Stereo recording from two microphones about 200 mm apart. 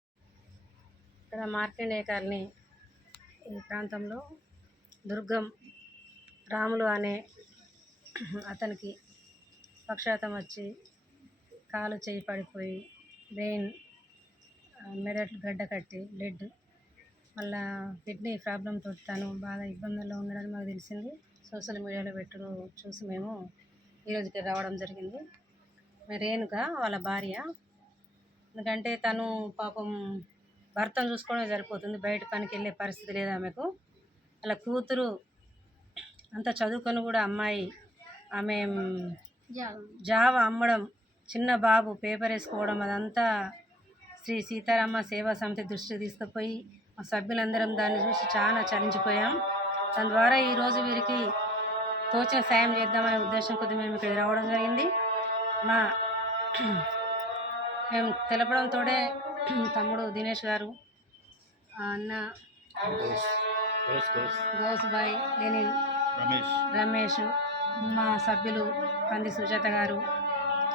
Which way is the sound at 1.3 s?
Centre (ahead or behind).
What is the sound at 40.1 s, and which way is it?
Speech, 5° right (ahead or behind).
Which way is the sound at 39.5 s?
15° right (ahead or behind).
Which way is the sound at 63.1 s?
65° right (ahead or behind).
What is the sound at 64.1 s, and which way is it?
Speech, 55° right (ahead or behind).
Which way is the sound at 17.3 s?
10° right (ahead or behind).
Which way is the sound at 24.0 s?
15° right (ahead or behind).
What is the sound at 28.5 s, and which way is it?
Speech, centre (ahead or behind).